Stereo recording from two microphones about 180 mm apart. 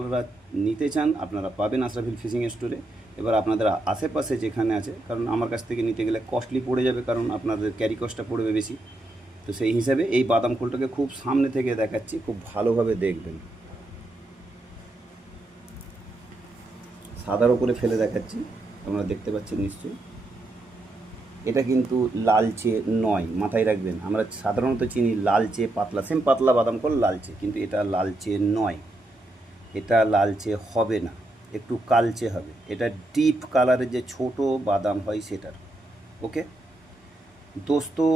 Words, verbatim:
আপনারা নিতে চান আপনারা পাবেন আশরাফিল ফিশিং স্টোরে। এবার আপনাদের আশেপাশে যেখানে আছে, কারণ আমার কাছ থেকে নিতে গেলে কস্টলি পড়ে যাবে, কারণ আপনাদের ক্যারি কস্টটা পড়বে বেশি। তো সেই হিসাবে এই বাদাম খোলটাকে খুব সামনে থেকে দেখাচ্ছি, খুব ভালোভাবে দেখবেন। সাদার ওপরে ফেলে দেখাচ্ছি, আপনারা দেখতে পাচ্ছেন নিশ্চয়ই। এটা কিন্তু লালচে নয়, মাথায় রাখবেন। আমরা সাধারণত চিনি লালচে পাতলা, সেম পাতলা বাদাম খোল লালচে, কিন্তু এটা লালচে নয়, এটা লালচে হবে না, একটু কালচে হবে। এটা ডিপ কালারের যে ছোট বাদাম হয় সেটার। ওকে দোস্ত।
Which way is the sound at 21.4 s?
15° right (ahead or behind).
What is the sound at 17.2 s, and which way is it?
Speech, 10° right (ahead or behind).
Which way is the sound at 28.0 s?
Centre (ahead or behind).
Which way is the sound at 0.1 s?
5° right (ahead or behind).